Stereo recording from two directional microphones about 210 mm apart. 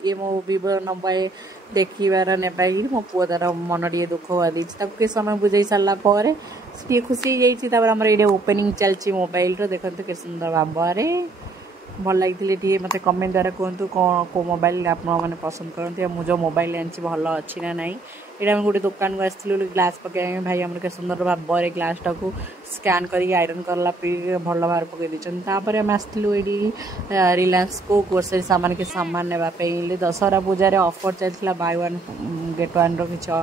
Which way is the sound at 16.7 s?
5° right (ahead or behind).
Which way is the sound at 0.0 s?
20° right (ahead or behind).